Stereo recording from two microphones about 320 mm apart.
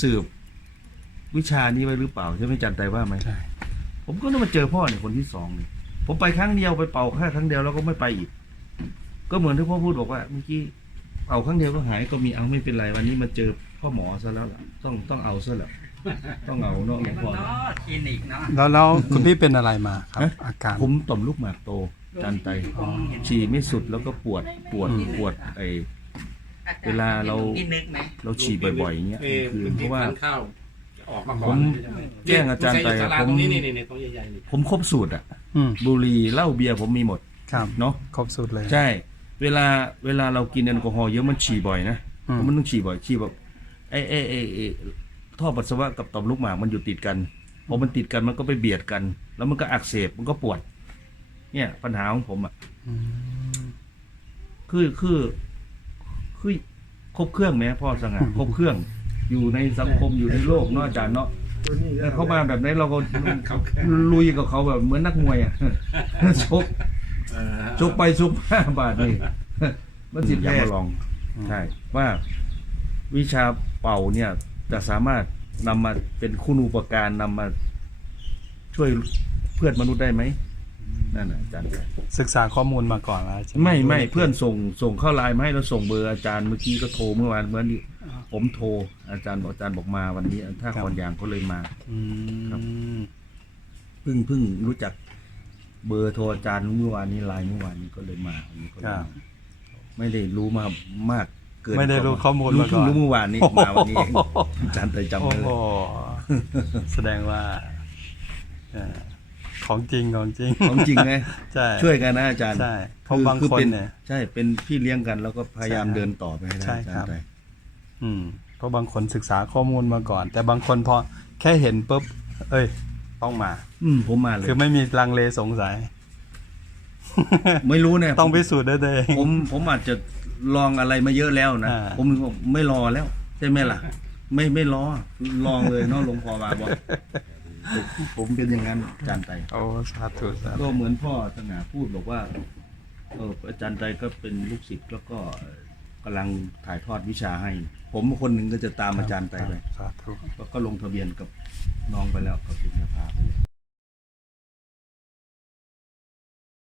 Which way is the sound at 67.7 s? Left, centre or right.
Centre.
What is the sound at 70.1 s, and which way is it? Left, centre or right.
Speech, centre.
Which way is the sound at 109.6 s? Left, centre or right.
Centre.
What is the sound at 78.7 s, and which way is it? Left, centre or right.
Speech, centre.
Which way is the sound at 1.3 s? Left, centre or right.
Centre.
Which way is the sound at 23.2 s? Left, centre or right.
Centre.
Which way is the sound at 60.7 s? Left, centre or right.
Centre.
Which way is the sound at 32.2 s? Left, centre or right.
Centre.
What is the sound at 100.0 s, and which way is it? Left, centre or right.
Speech, centre.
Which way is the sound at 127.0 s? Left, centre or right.
Centre.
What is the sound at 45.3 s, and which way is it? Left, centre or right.
Speech, centre.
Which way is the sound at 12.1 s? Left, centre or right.
Left.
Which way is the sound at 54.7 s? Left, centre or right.
Centre.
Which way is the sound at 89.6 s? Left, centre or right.
Centre.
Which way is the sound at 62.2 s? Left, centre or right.
Centre.